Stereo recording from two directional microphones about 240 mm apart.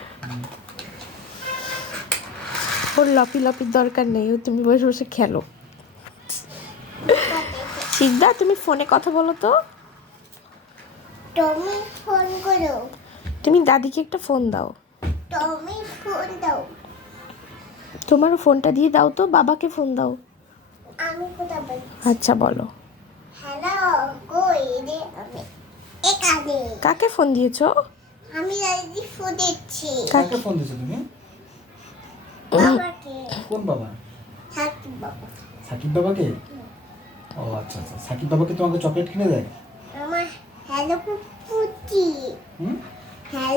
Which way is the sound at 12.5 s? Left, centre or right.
Centre.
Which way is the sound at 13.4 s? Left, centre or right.
Left.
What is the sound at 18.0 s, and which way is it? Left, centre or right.
A woman's voice, left.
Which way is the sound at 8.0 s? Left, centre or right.
Left.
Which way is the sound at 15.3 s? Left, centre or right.
Centre.